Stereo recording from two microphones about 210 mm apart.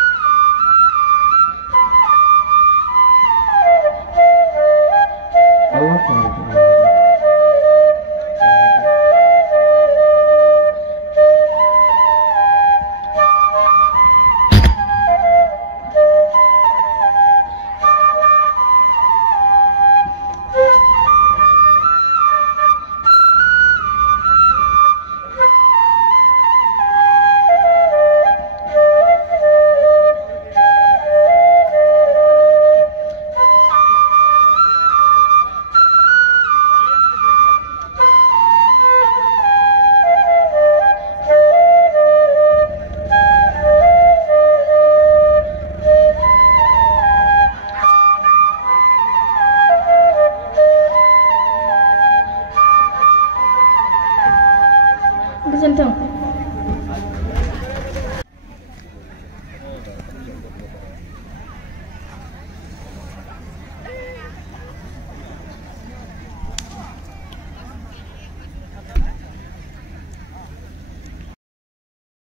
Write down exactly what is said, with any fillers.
गोजोन्थों।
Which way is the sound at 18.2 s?
60° left (ahead or behind).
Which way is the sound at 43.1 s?
60° left (ahead or behind).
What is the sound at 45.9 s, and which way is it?
Flute, 60° left (ahead or behind).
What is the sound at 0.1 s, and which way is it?
Flute, 60° left (ahead or behind).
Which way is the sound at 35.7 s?
60° left (ahead or behind).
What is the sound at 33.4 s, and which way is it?
Flute, 60° left (ahead or behind).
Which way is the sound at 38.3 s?
60° left (ahead or behind).